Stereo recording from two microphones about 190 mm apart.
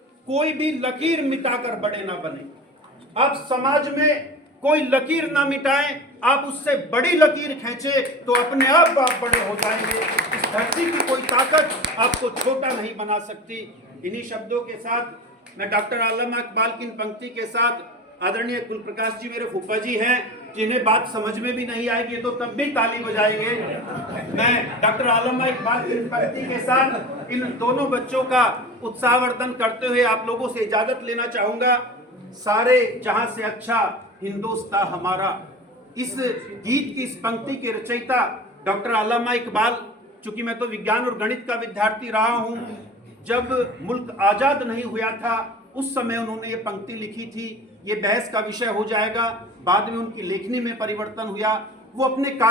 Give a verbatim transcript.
कोई भी लकीर मिटाकर बड़े ना बने। आप समाज में कोई लकीर ना मिटाएं, आप उससे बड़ी लकीर खींचे तो अपने आप आप बड़े हो जाएंगे। इस धरती की कोई ताकत आपको छोटा नहीं बना सकती। इन्हीं शब्दों के साथ मैं डॉक्टर अल्लामा इकबाल की पंक्ति के साथ, आदरणीय कुलप्रकाश जी मेरे फूफा जी हैं, जिन्हें बात समझ में भी नहीं आएगी तो तब भी ताली बजाएंगे। मैं डॉक्टर अल्लामा इकबाल की पंक्ति के साथ इन दोनों बच्चों का उत्साहवर्धन करते हुए आप लोगों से इजाजत लेना चाहूंगा। सारे जहां से अच्छा हिंदुस्तान हमारा, इस गीत की इस पंक्ति के रचयिता डॉक्टर अल्लामा इकबाल। चूंकि मैं तो विज्ञान और गणित का विद्यार्थी रहा हूं, जब मुल्क आजाद नहीं हुआ था उस समय उन्होंने ये पंक्ति लिखी थी। ये बहस का विषय हो जाएगा, बाद में उनकी लेखनी में परिवर्तन हुआ। वो अपने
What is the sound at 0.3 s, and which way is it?
A man's voice, 30° right (ahead or behind).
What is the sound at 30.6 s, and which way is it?
Speech, 20° right (ahead or behind).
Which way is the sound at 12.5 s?
35° right (ahead or behind).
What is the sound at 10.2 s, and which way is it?
A man's voice, 50° right (ahead or behind).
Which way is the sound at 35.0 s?
15° right (ahead or behind).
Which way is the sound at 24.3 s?
35° left (ahead or behind).